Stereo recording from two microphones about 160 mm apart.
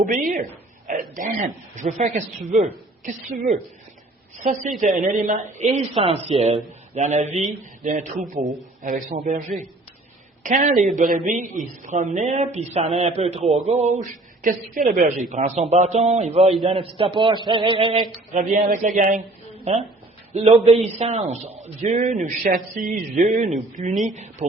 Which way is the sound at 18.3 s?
55° right (ahead or behind).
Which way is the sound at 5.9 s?
35° right (ahead or behind).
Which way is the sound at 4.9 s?
55° right (ahead or behind).